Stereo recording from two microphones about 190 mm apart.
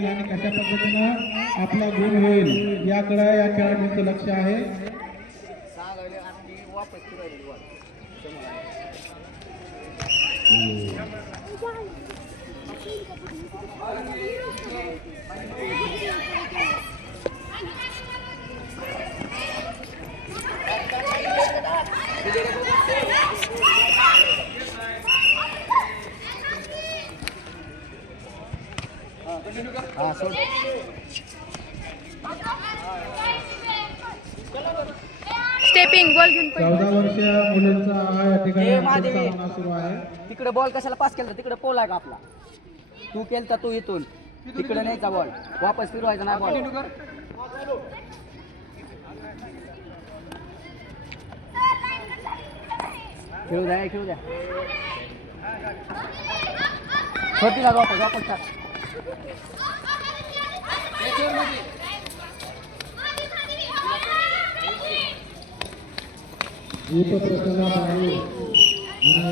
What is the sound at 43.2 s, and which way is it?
Speech, 40° left (ahead or behind).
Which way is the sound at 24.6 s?
15° right (ahead or behind).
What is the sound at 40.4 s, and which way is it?
A man's voice, 15° left (ahead or behind).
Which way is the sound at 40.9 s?
35° left (ahead or behind).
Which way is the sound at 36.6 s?
55° left (ahead or behind).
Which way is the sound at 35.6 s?
Centre (ahead or behind).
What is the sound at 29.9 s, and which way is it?
Run, 40° left (ahead or behind).